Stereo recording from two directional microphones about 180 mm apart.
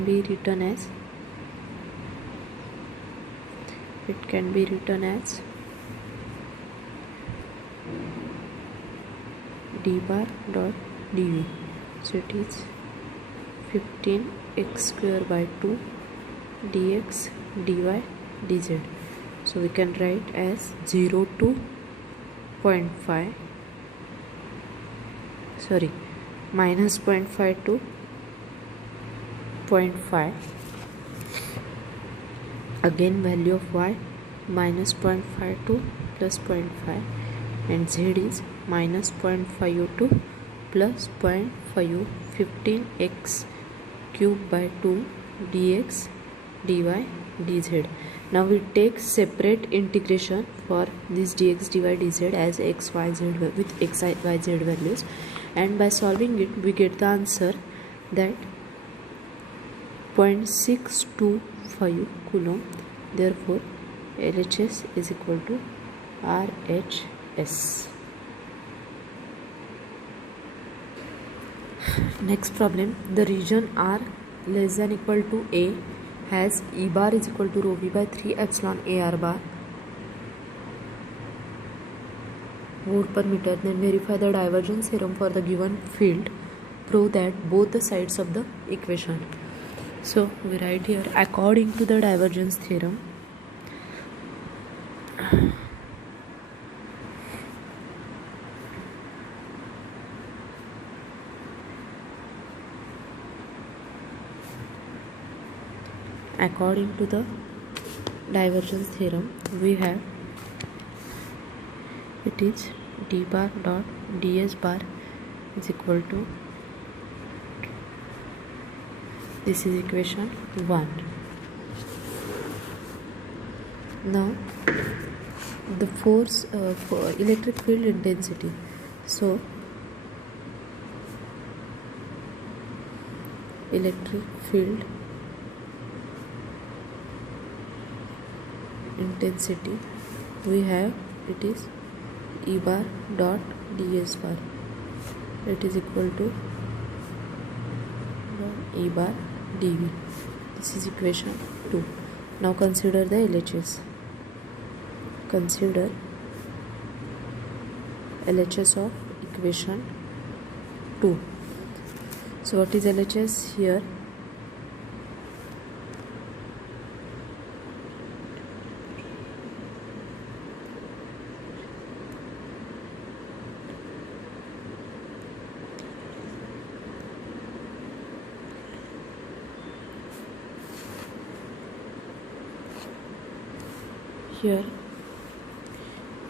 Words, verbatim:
be written as it can be written as d bar dot dv. So it is fifteen x square by two dx dy dz. So we can write as zero to zero point five, sorry minus zero point five to zero point five. Again value of y minus zero point five to plus zero point five, and z is minus zero point five to plus zero point five. Fifteen x cube by two dx dy dz. Now we take separate integration for this dx dy dz as x y z with x y z values, and by solving it we get the answer that zero point six two five coulomb. Therefore L H S is equal to R H S. Next problem, the region R less than equal to A has E bar is equal to rho v by three epsilon A R bar volt per meter. Then verify the divergence theorem for the given field. Prove that both the sides of the equation. So we write here, according to the divergence theorem, according to the divergence theorem we have it is d bar dot ds bar is equal to, this is equation one. Now the force uh, for electric field intensity. So electric field intensity we have it is E bar dot ds bar, it is equal to E bar dv. This is equation two. Now consider the L H S. Consider L H S of equation two. So what is L H S here? Here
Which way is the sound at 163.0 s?
50° right (ahead or behind).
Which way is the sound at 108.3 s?
45° right (ahead or behind).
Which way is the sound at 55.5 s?
35° right (ahead or behind).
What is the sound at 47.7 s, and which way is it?
Speech, 40° right (ahead or behind).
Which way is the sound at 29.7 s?
35° right (ahead or behind).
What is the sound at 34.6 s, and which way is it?
A woman's voice, 45° right (ahead or behind).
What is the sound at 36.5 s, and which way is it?
A woman's voice, 55° right (ahead or behind).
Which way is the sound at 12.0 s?
40° right (ahead or behind).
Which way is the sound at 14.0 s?
45° right (ahead or behind).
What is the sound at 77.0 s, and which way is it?
A woman's voice, 20° right (ahead or behind).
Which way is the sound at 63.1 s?
40° right (ahead or behind).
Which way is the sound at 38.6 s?
45° right (ahead or behind).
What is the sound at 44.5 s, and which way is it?
A woman's voice, 45° right (ahead or behind).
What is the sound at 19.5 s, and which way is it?
Speech, 45° right (ahead or behind).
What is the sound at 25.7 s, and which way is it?
A woman's voice, 45° right (ahead or behind).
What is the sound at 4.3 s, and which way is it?
Speech, 45° right (ahead or behind).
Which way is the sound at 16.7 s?
40° right (ahead or behind).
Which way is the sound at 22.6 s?
45° right (ahead or behind).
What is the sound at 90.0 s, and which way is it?
A woman's voice, 40° right (ahead or behind).